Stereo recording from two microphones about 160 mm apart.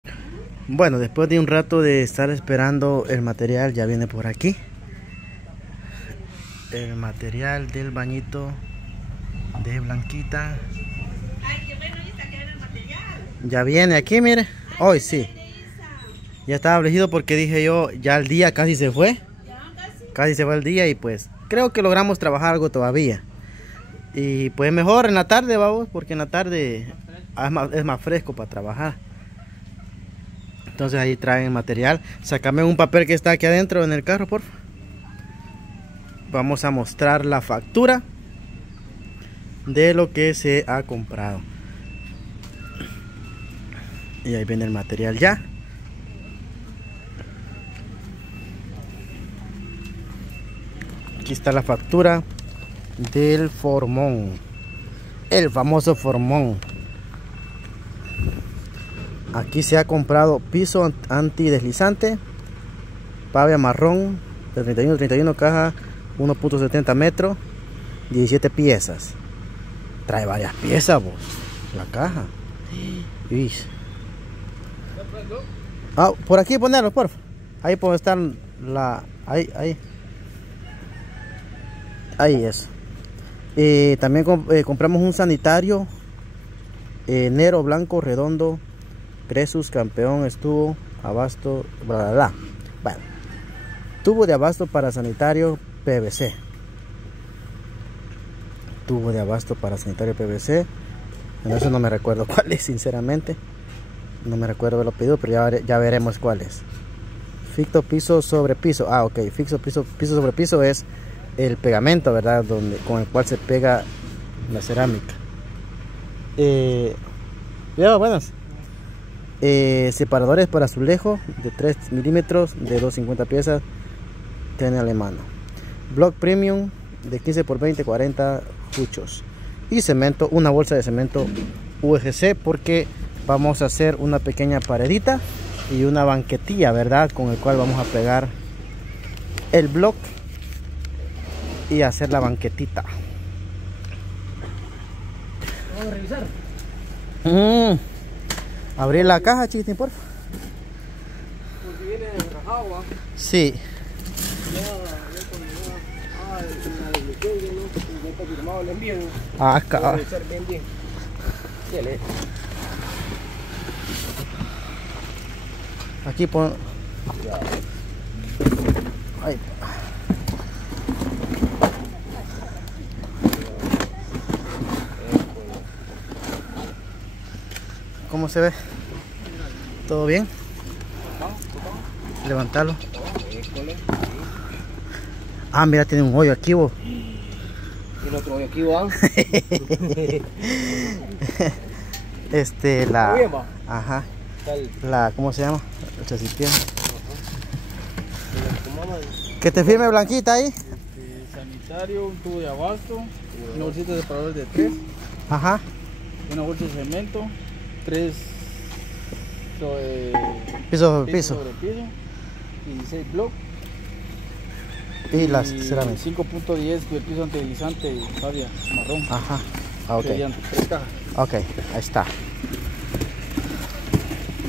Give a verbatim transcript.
Bueno, después de un rato de estar esperando el material, ya viene por aquí el material del bañito de Blanquita. Ya viene aquí, mire. Hoy sí. Ya estaba afligido porque dije yo, ya el día casi se fue. Casi se fue el día y pues creo que logramos trabajar algo todavía. Y pues mejor en la tarde, vamos, porque en la tarde es más, es más fresco para trabajar. Entonces ahí traen material. Sácame un papel que está aquí adentro en el carro, por favor. Vamos a mostrar la factura de lo que se ha comprado. Y ahí viene el material ya. Aquí está la factura del formón. El famoso formón. Aquí se ha comprado piso antideslizante, pavia marrón de treinta y uno treinta y uno, caja uno punto setenta metros, diecisiete piezas. Trae varias piezas, vos, la caja. Uy. Ah, por aquí ponerlo, por favor. Ahí puede estar la... Ahí, ahí. Ahí es. Eh, también comp eh, compramos un sanitario eh, negro, blanco, redondo, Cresus, campeón, estuvo, abasto, bla, bla, bla. Bueno, tubo de abasto para sanitario P V C. Tubo de abasto para sanitario P V C. En eso no me recuerdo cuál es, sinceramente. No me recuerdo lo pedido, pero ya, ya veremos cuál es. Fixo piso sobre piso. Ah, ok. Fixo piso, piso sobre piso es el pegamento, ¿verdad? Donde, con el cual se pega la cerámica. Eh, ya, buenas. Eh, separadores para azulejo de tres milímetros, de doscientas cincuenta piezas, tiene alemana. Block premium de quince por veinte, cuarenta puchos. Y cemento, una bolsa de cemento U G C, porque vamos a hacer una pequeña paredita y una banquetilla, ¿verdad? Con el cual vamos a pegar el block y hacer la banquetita. ¿Vamos a revisar? Mm. Abrir la caja, chiquitín, por favor. Porque viene rajado, ¿va? Sí. Ah, cabrón. Aquí pon. Ahí. ¿Cómo se ve? ¿Todo bien? Levántalo. Ah, mira, tiene un hoyo aquí, vos. Tiene otro hoyo aquí, vos. Este, la... Ajá. La, ¿cómo se llama? El recipiente. Que te firme Blanquita ahí. Este, sanitario, un tubo de abasto, una bolsita de separadores de tres. Ajá. Una bolsa de cemento, tres sobre piso sobre piso, sobre piso, dieciséis bloques y las cerámicas. cinco punto diez del piso antideslizante y fabia marrón. Ajá. Ah, ok. Tres cajas. Ok, ahí está.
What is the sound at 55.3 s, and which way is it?
Speech, 5° left (ahead or behind).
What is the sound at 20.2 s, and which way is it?
Speech, 15° left (ahead or behind).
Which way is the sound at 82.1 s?
15° left (ahead or behind).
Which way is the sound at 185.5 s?
20° left (ahead or behind).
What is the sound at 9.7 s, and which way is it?
Speech, 5° left (ahead or behind).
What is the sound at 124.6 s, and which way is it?
Speech, 20° left (ahead or behind).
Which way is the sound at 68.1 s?
20° left (ahead or behind).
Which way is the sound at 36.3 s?
10° left (ahead or behind).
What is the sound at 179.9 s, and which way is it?
Speech, centre (ahead or behind).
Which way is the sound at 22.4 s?
25° left (ahead or behind).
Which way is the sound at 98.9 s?
20° left (ahead or behind).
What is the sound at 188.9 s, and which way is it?
Speech, 10° left (ahead or behind).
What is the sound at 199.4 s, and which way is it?
Speech, 10° right (ahead or behind).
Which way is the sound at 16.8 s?
5° left (ahead or behind).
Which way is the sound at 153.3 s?
Centre (ahead or behind).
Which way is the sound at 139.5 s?
15° left (ahead or behind).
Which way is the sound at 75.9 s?
20° left (ahead or behind).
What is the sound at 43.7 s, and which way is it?
Vehicle, 20° left (ahead or behind).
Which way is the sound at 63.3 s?
20° left (ahead or behind).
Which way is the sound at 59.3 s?
20° left (ahead or behind).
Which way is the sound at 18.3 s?
25° left (ahead or behind).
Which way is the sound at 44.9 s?
20° left (ahead or behind).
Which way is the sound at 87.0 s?
20° left (ahead or behind).